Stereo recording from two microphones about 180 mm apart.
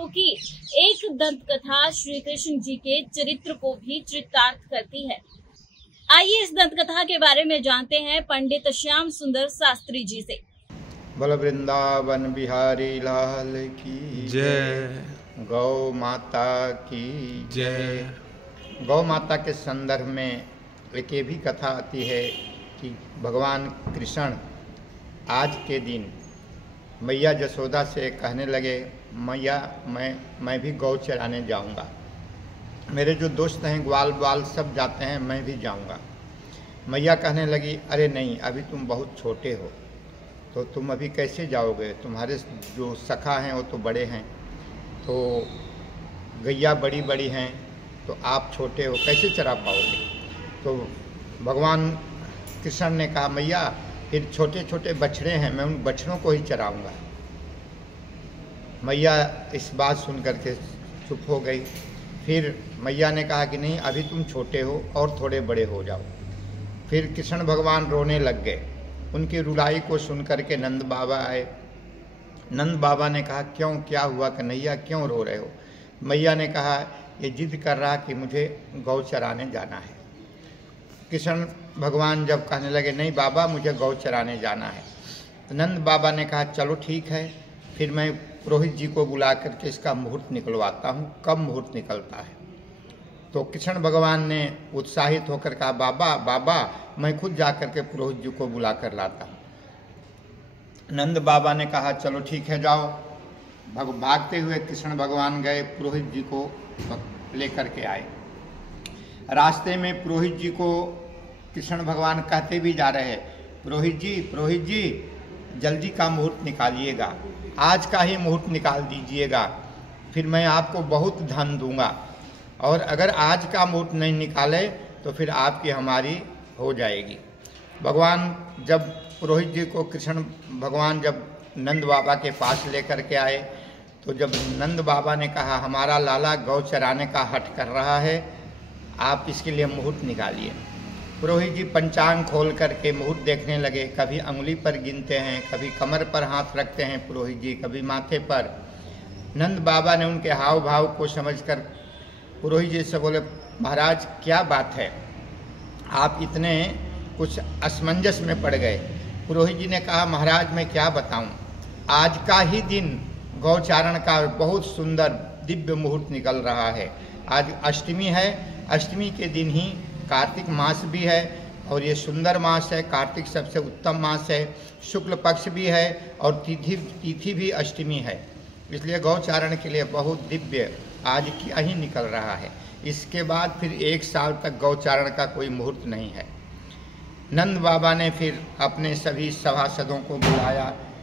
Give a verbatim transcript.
क्योंकि एक दंत कथा श्री कृष्ण जी के चरित्र को भी चरितार्थ करती है। आइए इस दंत कथा के बारे में जानते हैं पंडित श्याम सुंदर शास्त्री जी से। बोल वृंदावन बिहारी लाल की जय, गौ माता की जय। गौ माता के संदर्भ में एक ये भी कथा आती है कि भगवान कृष्ण आज के दिन मैया जसोदा से कहने लगे, मैया मैं मैं भी गौ चराने जाऊंगा, मेरे जो दोस्त हैं ग्वाल बाल सब जाते हैं, मैं भी जाऊंगा। मैया कहने लगी, अरे नहीं, अभी तुम बहुत छोटे हो, तो तुम अभी कैसे जाओगे, तुम्हारे जो सखा हैं वो तो बड़े हैं, तो गैया बड़ी बड़ी हैं, तो आप छोटे हो, कैसे चरा पाओगे। तो भगवान कृष्ण ने कहा, मैया फिर छोटे छोटे बछड़े हैं, मैं उन बछड़ों को ही चराऊंगा। मैया इस बात सुन करके चुप हो गई। फिर मैया ने कहा कि नहीं, अभी तुम छोटे हो और थोड़े बड़े हो जाओ। फिर कृष्ण भगवान रोने लग गए। उनकी रुलाई को सुन करके नंद बाबा आए। नंद बाबा ने कहा, क्यों, क्या हुआ कन्हैया, क्यों रो रहे हो। मैया ने कहा, ये जिद कर रहा कि मुझे गौ चराने जाना है। कृष्ण भगवान जब कहने लगे, नहीं बाबा मुझे गौ चराने जाना है, तो नंद बाबा ने कहा, चलो ठीक है, फिर मैं पुरोहित जी को बुला करके इसका मुहूर्त निकलवाता हूँ, कब मुहूर्त निकलता है। तो कृष्ण भगवान ने उत्साहित होकर कहा, बाबा बाबा मैं खुद जा कर के पुरोहित जी को बुला कर लाता हूँ। नंद बाबा ने कहा, चलो ठीक है जाओ। भागते हुए कृष्ण भगवान गए, पुरोहित जी को लेकर के आए। रास्ते में पुरोहित जी को कृष्ण भगवान कहते भी जा रहे हैं, पुरोहित जी पुरोहित जी जल्दी का मुहूर्त निकालिएगा, आज का ही मुहूर्त निकाल दीजिएगा, फिर मैं आपको बहुत धन दूंगा, और अगर आज का मुहूर्त नहीं निकाले तो फिर आपकी हमारी हो जाएगी। भगवान जब पुरोहित जी को कृष्ण भगवान जब नंद बाबा के पास लेकर के आए, तो जब नंद बाबा ने कहा, हमारा लाला गौ चराने का हठ कर रहा है, आप इसके लिए मुहूर्त निकालिए। पुरोहित जी पंचांग खोल करके मुहूर्त देखने लगे। कभी अंगुली पर गिनते हैं, कभी कमर पर हाथ रखते हैं पुरोहित जी, कभी माथे पर। नंद बाबा ने उनके हाव भाव को समझकर पुरोहित जी से बोले, महाराज क्या बात है, आप इतने कुछ असमंजस में पड़ गए। पुरोहित जी ने कहा, महाराज मैं क्या बताऊं, आज का ही दिन गौचारण का बहुत सुंदर दिव्य मुहूर्त निकल रहा है। आज अष्टमी है, अष्टमी के दिन ही कार्तिक मास भी है, और ये सुंदर मास है, कार्तिक सबसे उत्तम मास है, शुक्ल पक्ष भी है, और तिथि तिथि भी अष्टमी है, इसलिए गौचारण के लिए बहुत दिव्य आज की ही निकल रहा है। इसके बाद फिर एक साल तक गौचारण का कोई मुहूर्त नहीं है। नंद बाबा ने फिर अपने सभी सभासदों को बुलाया।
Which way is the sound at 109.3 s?
5° left (ahead or behind).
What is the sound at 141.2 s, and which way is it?
A man's voice, 5° left (ahead or behind).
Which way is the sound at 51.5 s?
Centre (ahead or behind).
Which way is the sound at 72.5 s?
5° left (ahead or behind).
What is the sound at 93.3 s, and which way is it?
A man's voice, 5° left (ahead or behind).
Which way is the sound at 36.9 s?
5° left (ahead or behind).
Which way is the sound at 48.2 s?
5° left (ahead or behind).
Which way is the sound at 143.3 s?
5° left (ahead or behind).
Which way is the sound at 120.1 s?
5° left (ahead or behind).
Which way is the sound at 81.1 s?
5° left (ahead or behind).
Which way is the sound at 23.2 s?
Centre (ahead or behind).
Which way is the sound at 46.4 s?
5° left (ahead or behind).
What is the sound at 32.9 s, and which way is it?
A man's voice, 5° left (ahead or behind).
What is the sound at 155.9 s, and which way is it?
A man's voice, 5° left (ahead or behind).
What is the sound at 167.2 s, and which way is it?
A man's voice, 5° left (ahead or behind).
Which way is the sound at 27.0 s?
Centre (ahead or behind).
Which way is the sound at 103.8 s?
Centre (ahead or behind).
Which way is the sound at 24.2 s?
Centre (ahead or behind).